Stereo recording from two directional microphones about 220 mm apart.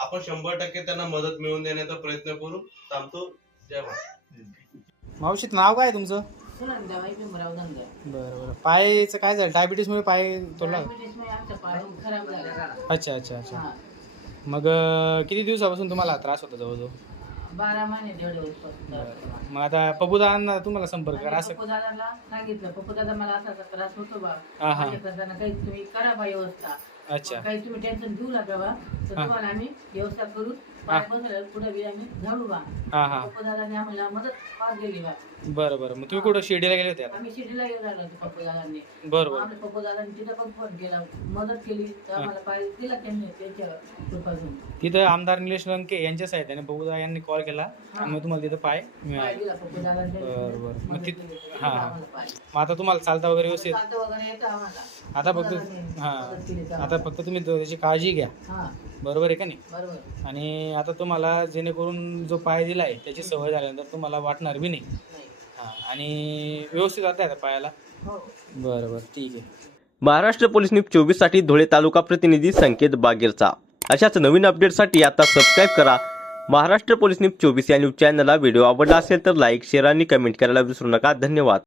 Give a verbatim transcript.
आपण शंभर टक्के त्यांना मदत मिळवून देण्याचा प्रयत्न करू. थांबतो. जय मावशी. नाव काय तुमचं? बरं बरं. पायचं काय झालं? डायबिटीस मुळे पाय तोडला? अच्छा अच्छा अच्छा. मग किती दिवसापासून तुम्हाला त्रास होता? जवळजवळ बारा महिने दीड वर्ष. मग आता पप्पूदादांना तुम्हाला संपर्क करा असं पप्पूदादाला सांगितलं. पप्पूदादा मला असा त्रास होतो बा, करताना काही तुम्ही करा बा व्यवस्था. अच्छा. काही तुम्ही टेन्शन घेऊ नका बा, तर तुम्हाला आम्ही व्यवस्था करू. पाय बसल्यावर पुढे बी आम्ही झाडू बा. पप्पूदादाने आम्हाला मदत फार दिली बा. बरं बरं. मग तुम्ही कुठं शिर्डीला गेले होते? आम्ही शिर्डीला गेलो होतो पप्पूदादांनी. बरोबर. आम्ही पप्पूदादांनी तिथं पण फोन केला, मदत केली, तर आम्हाला पाय दिला त्यांनी त्याच्या कृपातून. तिथं आमदार निलेश लंके यांच्या सहाय्याने पप्पूदादा यांनी कॉल केला आणि मग तुम्हाला तिथं पाय मिळाला. बरोबर. मग तिथं हां मग आता तुम्हाला चालता वगैरे व्यवस्थित? आता फक्त हां आता फक्त तुम्ही त्याची काळजी घ्या. बरोबर आहे का नाही? बरोबर. आणि आता तुम्हाला जेणेकरून जो पाय दिला आहे त्याची सवय झाल्यानंतर तुम्हाला वाटणार बी नाही. हां आणि व्यवस्थित जात आहे आता पायाला? बरं बरं ठीक आहे. महाराष्ट्र पोलीस न्यूज चोवीस साठी धुळे तालुका प्रतिनिधी संकेत बागेरचा. अशाच नवीन अपडेटसाठी आता सबस्क्राईब करा महाराष्ट्र पोलीस न्यूज चोवीस या न्यूज चॅनलला. व्हिडिओ आवडला असेल तर लाईक, शेअर आणि कमेंट करायला विसरू नका. धन्यवाद.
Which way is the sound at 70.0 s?
Centre (ahead or behind).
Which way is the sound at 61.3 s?
25° right (ahead or behind).